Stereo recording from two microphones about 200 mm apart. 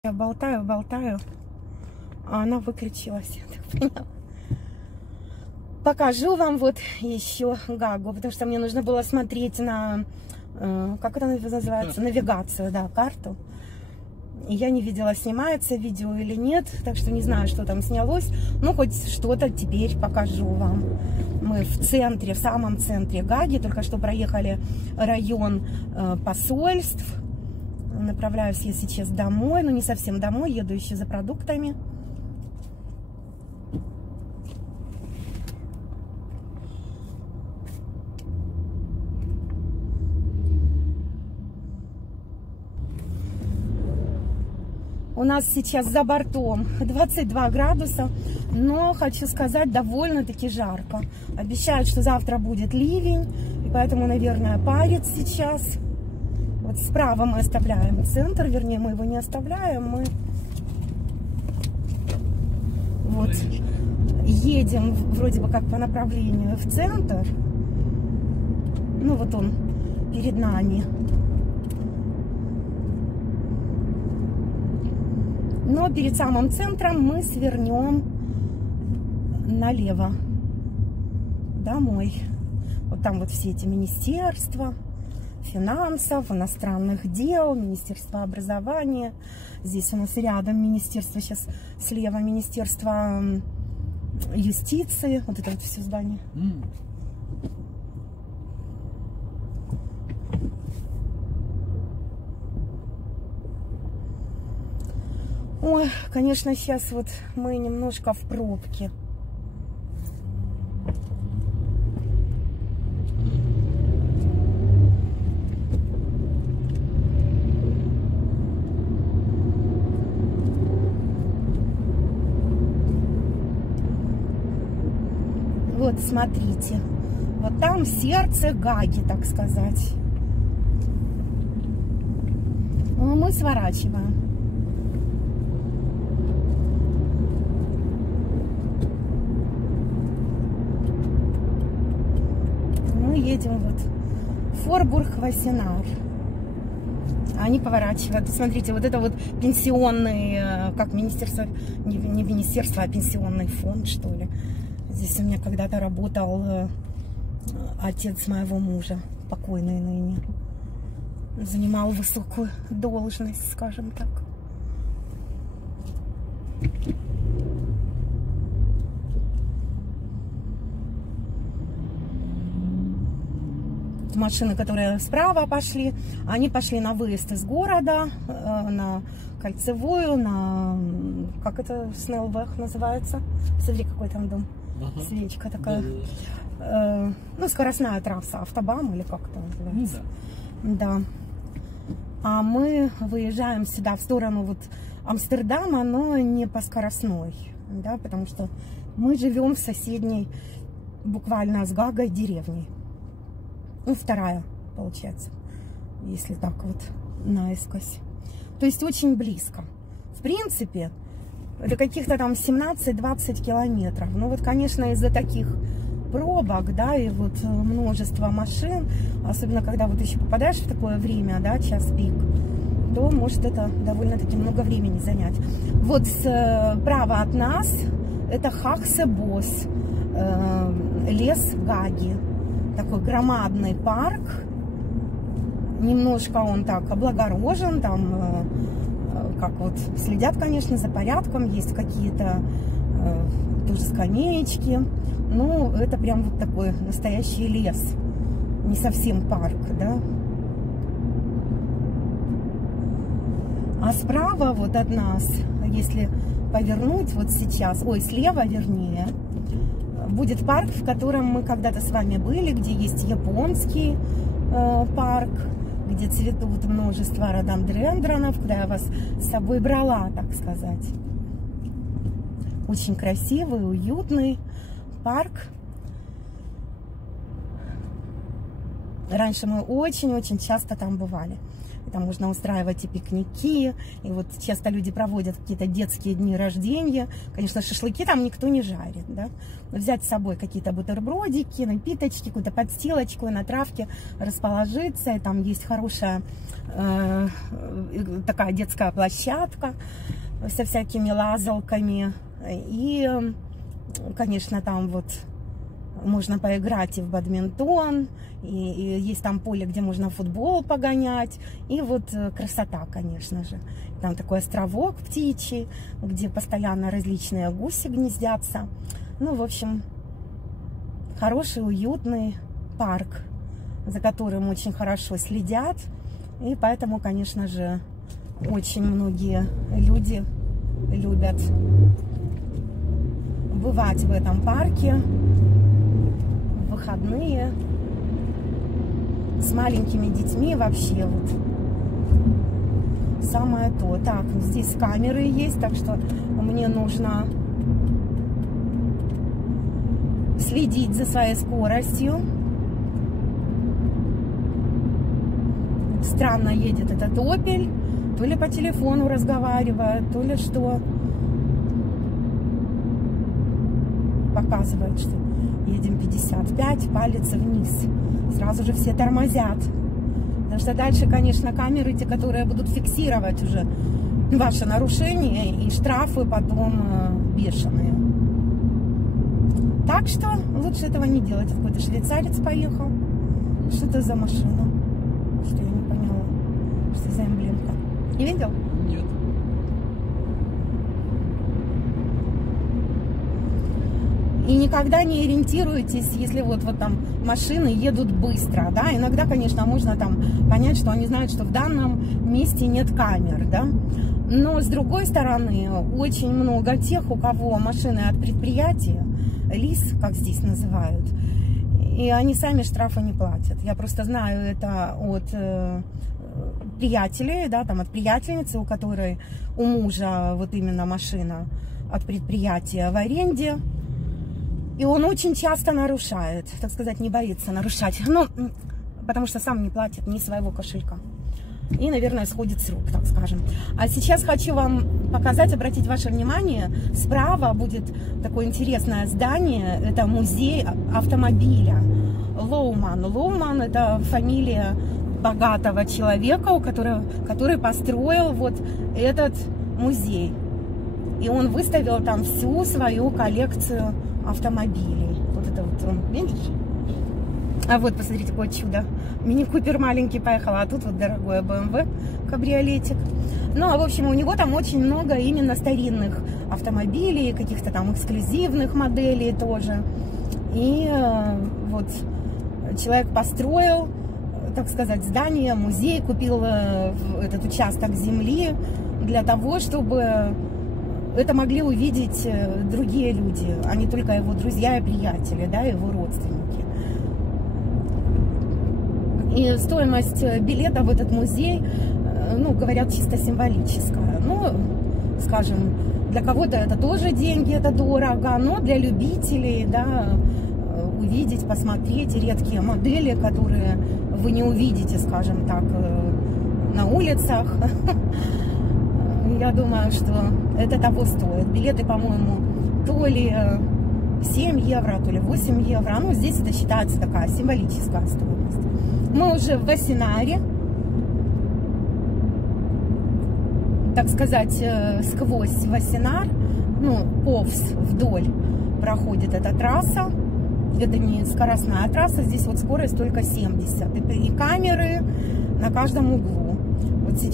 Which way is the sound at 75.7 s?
15° left (ahead or behind).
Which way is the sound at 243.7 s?
15° left (ahead or behind).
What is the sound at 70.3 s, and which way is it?
A woman's voice, 15° left (ahead or behind).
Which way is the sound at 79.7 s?
45° left (ahead or behind).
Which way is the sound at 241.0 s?
15° left (ahead or behind).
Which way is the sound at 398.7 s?
10° left (ahead or behind).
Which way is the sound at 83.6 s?
15° left (ahead or behind).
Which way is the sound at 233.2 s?
15° left (ahead or behind).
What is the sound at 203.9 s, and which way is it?
A woman's voice, 15° left (ahead or behind).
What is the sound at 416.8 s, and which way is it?
Speech, 10° left (ahead or behind).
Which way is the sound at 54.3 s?
15° left (ahead or behind).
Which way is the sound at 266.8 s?
15° left (ahead or behind).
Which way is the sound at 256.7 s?
15° left (ahead or behind).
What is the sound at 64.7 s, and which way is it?
Speech, 45° left (ahead or behind).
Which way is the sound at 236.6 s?
15° left (ahead or behind).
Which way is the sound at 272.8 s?
15° left (ahead or behind).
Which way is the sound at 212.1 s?
15° left (ahead or behind).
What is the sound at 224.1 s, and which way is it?
Speech, 15° left (ahead or behind).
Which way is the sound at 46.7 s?
10° left (ahead or behind).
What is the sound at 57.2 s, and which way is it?
Speech, 15° left (ahead or behind).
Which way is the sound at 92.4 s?
15° left (ahead or behind).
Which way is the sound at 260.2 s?
15° left (ahead or behind).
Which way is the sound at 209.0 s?
15° left (ahead or behind).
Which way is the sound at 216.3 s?
15° left (ahead or behind).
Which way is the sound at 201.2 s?
15° left (ahead or behind).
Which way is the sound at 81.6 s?
15° left (ahead or behind).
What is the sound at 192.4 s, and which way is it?
A woman's voice, 15° left (ahead or behind).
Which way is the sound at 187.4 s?
15° left (ahead or behind).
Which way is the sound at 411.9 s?
10° left (ahead or behind).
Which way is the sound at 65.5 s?
10° left (ahead or behind).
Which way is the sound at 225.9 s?
15° left (ahead or behind).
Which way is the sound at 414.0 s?
15° left (ahead or behind).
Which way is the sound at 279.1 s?
15° left (ahead or behind).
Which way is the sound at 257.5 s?
15° left (ahead or behind).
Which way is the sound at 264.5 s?
15° left (ahead or behind).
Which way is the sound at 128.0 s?
10° left (ahead or behind).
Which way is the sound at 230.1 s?
15° left (ahead or behind).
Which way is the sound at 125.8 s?
15° left (ahead or behind).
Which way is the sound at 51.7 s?
15° left (ahead or behind).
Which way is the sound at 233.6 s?
15° left (ahead or behind).